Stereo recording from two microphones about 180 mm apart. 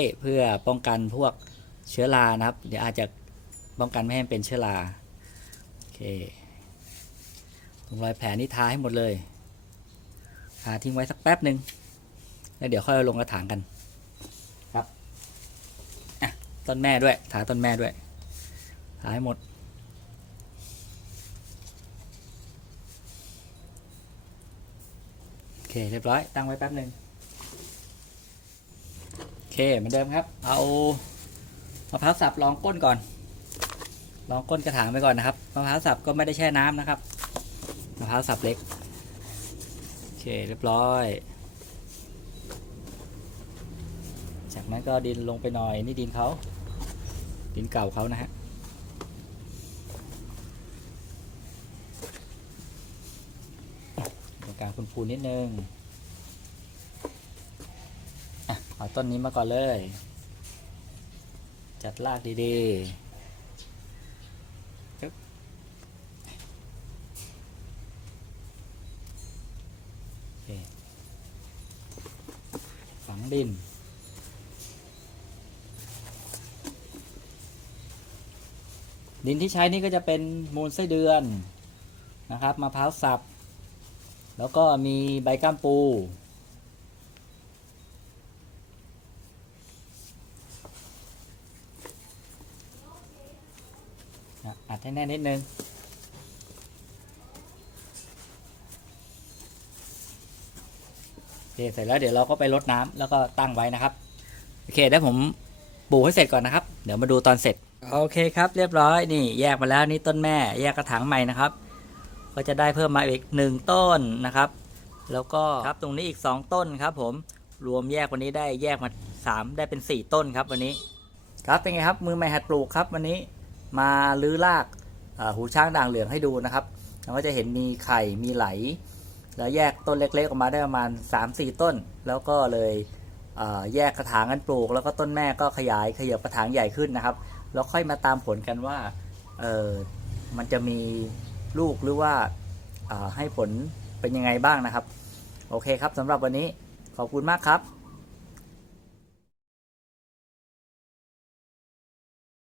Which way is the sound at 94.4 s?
35° left (ahead or behind).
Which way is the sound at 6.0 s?
50° left (ahead or behind).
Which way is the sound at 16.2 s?
50° left (ahead or behind).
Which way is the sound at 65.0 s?
45° left (ahead or behind).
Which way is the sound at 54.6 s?
35° left (ahead or behind).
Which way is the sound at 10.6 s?
55° left (ahead or behind).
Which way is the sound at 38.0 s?
50° left (ahead or behind).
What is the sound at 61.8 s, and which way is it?
Speech, 40° left (ahead or behind).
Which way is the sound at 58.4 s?
25° left (ahead or behind).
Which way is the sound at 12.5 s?
50° left (ahead or behind).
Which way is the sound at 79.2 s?
40° left (ahead or behind).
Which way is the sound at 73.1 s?
40° left (ahead or behind).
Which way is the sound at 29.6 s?
50° left (ahead or behind).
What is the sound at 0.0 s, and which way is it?
Speech, 50° left (ahead or behind).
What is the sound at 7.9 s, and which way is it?
Speech, 50° left (ahead or behind).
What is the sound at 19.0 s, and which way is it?
Speech, 50° left (ahead or behind).